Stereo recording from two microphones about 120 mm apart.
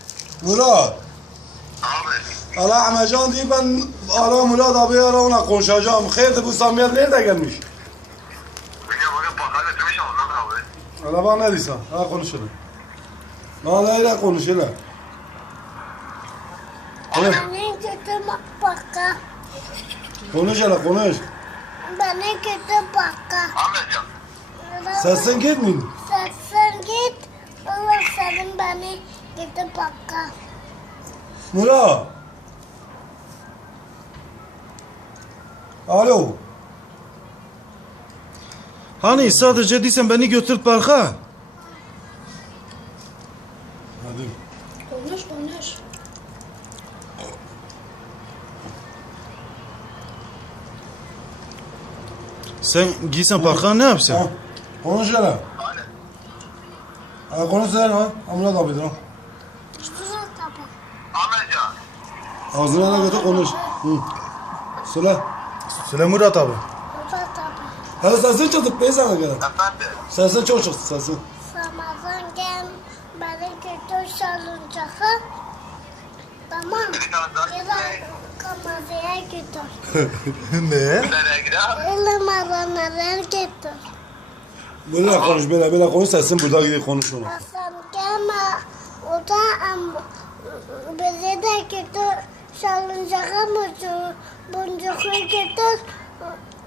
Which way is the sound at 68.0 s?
60° right (ahead or behind).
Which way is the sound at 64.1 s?
5° right (ahead or behind).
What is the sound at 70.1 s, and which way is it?
Speech, 50° right (ahead or behind).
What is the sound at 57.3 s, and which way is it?
A man's voice, 45° right (ahead or behind).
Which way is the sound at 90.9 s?
15° right (ahead or behind).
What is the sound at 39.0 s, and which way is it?
Speech, 15° right (ahead or behind).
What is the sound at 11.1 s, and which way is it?
A man's voice, 15° right (ahead or behind).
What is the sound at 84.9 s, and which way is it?
Speech, 90° right.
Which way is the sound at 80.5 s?
25° right (ahead or behind).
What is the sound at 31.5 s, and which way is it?
A man's voice, 50° right (ahead or behind).